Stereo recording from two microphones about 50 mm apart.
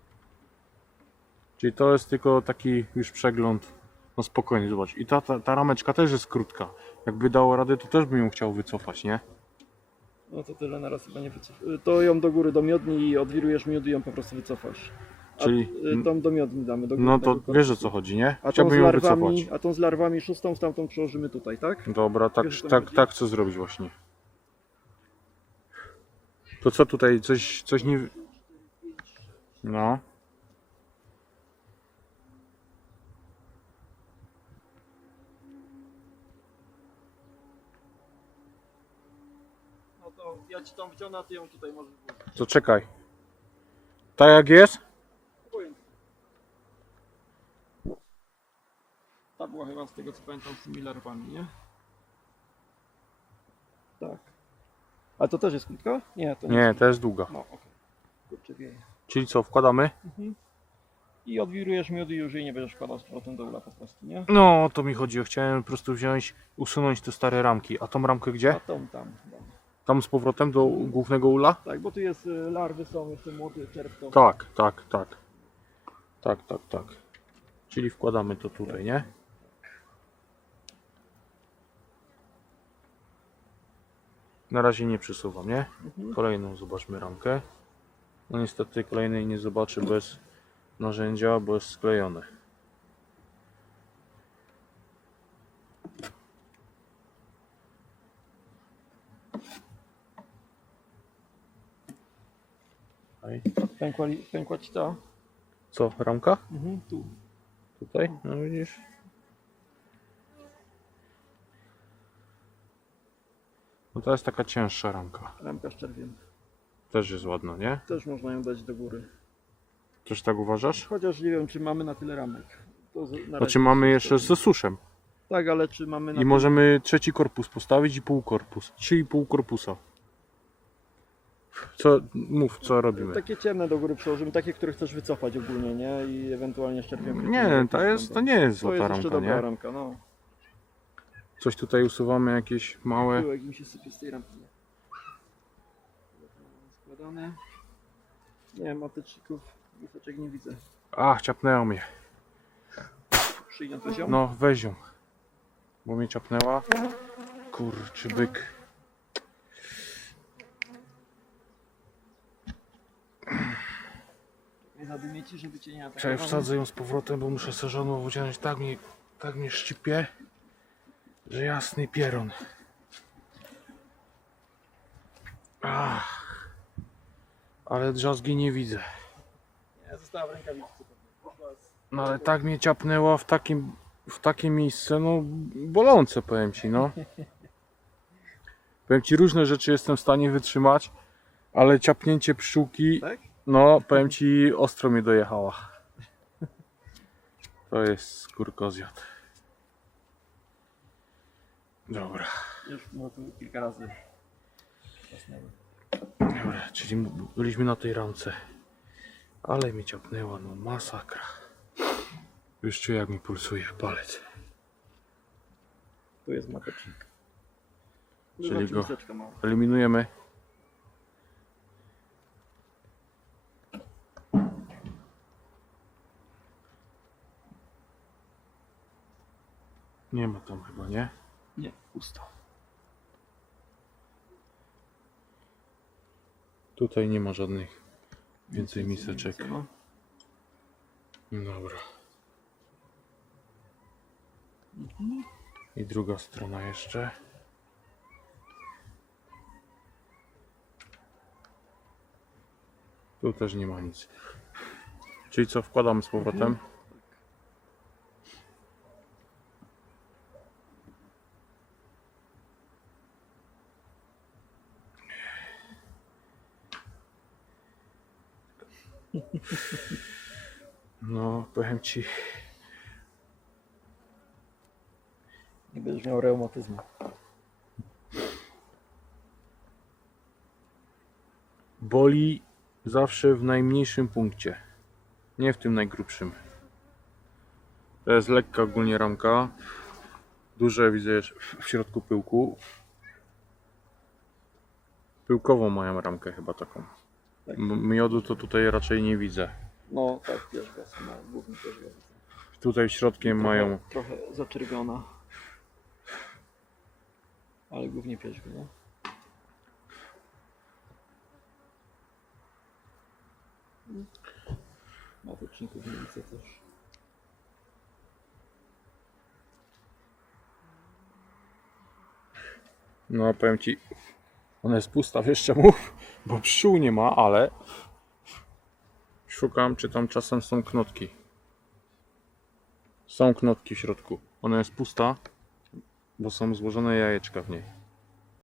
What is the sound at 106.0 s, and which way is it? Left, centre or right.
Speech, left.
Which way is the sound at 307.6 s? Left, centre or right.
Left.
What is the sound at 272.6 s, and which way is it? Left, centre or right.
Music, left.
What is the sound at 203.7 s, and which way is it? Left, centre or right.
A man's voice, centre.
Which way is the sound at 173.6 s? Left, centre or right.
Centre.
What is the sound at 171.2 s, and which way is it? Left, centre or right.
Speech, left.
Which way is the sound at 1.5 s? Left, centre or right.
Left.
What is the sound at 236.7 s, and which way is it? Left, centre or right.
Speech, left.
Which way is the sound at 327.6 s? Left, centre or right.
Left.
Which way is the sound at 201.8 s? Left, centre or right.
Left.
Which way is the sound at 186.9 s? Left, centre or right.
Centre.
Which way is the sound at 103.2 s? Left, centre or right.
Left.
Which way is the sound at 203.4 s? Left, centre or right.
Centre.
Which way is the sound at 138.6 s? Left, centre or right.
Left.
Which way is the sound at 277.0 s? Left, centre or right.
Left.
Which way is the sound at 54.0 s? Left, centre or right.
Centre.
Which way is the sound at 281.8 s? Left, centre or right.
Left.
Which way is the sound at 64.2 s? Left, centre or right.
Left.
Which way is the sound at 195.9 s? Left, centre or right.
Centre.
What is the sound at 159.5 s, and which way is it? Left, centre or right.
Owl, left.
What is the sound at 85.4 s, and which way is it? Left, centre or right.
Speech, left.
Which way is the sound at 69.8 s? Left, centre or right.
Left.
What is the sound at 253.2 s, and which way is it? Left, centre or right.
Speech, left.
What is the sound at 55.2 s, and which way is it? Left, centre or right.
Speech, left.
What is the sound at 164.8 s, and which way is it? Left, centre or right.
Bee, left.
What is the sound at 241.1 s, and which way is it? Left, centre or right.
Tick-tock, left.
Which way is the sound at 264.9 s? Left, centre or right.
Left.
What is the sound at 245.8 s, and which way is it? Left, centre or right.
Speech, left.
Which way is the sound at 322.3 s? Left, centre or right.
Left.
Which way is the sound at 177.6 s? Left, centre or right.
Left.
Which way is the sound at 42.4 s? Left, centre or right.
Left.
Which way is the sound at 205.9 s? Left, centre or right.
Left.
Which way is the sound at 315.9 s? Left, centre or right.
Left.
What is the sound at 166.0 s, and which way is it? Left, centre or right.
Speech, left.